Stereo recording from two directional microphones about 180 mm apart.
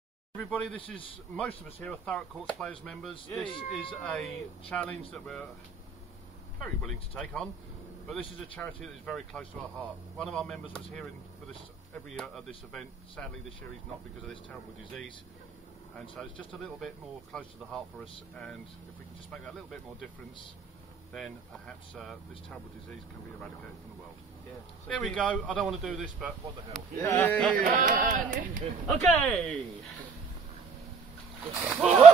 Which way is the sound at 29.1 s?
5° left (ahead or behind).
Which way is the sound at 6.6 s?
5° left (ahead or behind).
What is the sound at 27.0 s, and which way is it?
Speech, 10° left (ahead or behind).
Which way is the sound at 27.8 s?
50° right (ahead or behind).